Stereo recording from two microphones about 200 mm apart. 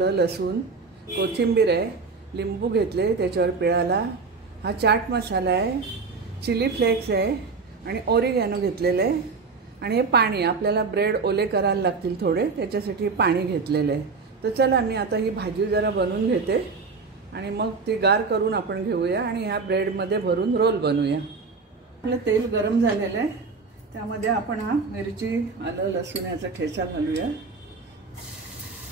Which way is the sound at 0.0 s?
55° right (ahead or behind).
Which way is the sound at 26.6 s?
65° right (ahead or behind).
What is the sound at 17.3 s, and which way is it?
Speech, 55° right (ahead or behind).